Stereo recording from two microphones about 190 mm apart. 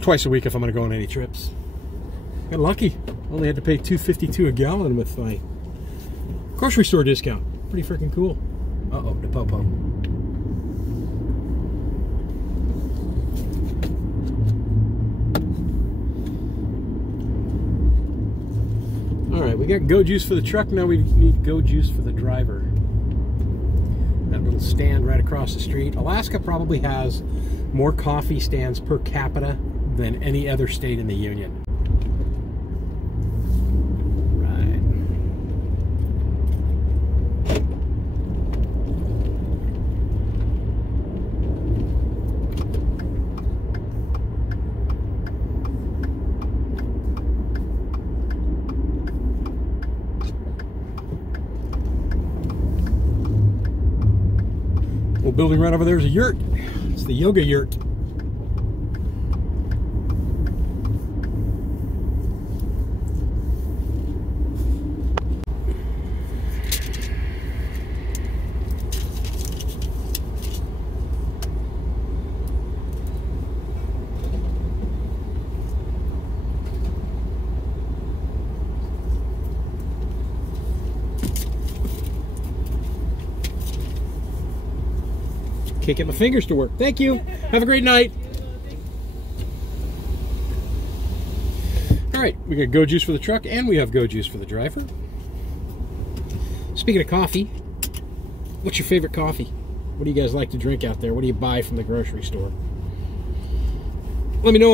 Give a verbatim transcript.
twice a week if I'm going to go on any trips. Got lucky. Only had to pay two fifty-two a gallon with my grocery store discount. Pretty freaking cool. Uh-oh, the po-po. Alright, we got go juice for the truck, now we need go juice for the driver. That little stand right across the street. Alaska probably has more coffee stands per capita than any other state in the Union. Building right over there is a yurt. It's the yoga yurt. Can't get my fingers to work. Thank you. Have a great night. All right, we got go juice for the truck and we have go juice for the driver. Speaking of coffee, what's your favorite coffee? What do you guys like to drink out there? What do you buy from the grocery store? Let me know.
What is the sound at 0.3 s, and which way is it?
Speech, 30° left (ahead or behind).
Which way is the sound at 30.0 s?
30° left (ahead or behind).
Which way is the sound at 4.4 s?
35° left (ahead or behind).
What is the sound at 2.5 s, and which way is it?
Speech, 35° left (ahead or behind).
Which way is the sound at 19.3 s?
30° left (ahead or behind).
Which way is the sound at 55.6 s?
30° left (ahead or behind).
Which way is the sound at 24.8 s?
30° left (ahead or behind).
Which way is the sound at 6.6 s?
30° left (ahead or behind).